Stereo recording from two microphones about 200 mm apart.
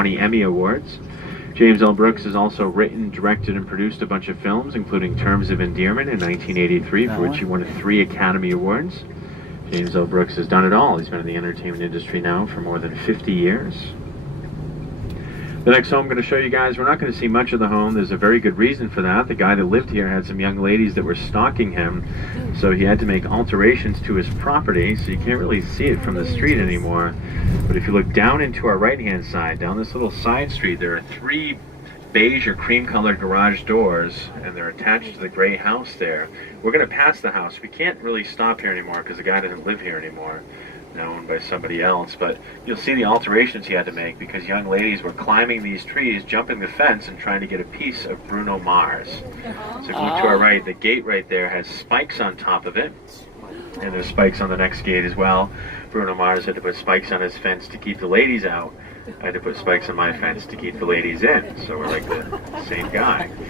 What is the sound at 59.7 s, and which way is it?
Speech, 45° right (ahead or behind).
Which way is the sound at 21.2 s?
50° right (ahead or behind).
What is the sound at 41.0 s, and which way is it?
Speech, 50° right (ahead or behind).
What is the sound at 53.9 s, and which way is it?
Speech, 50° right (ahead or behind).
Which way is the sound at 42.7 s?
55° right (ahead or behind).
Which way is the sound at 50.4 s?
50° right (ahead or behind).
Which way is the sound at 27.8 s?
50° right (ahead or behind).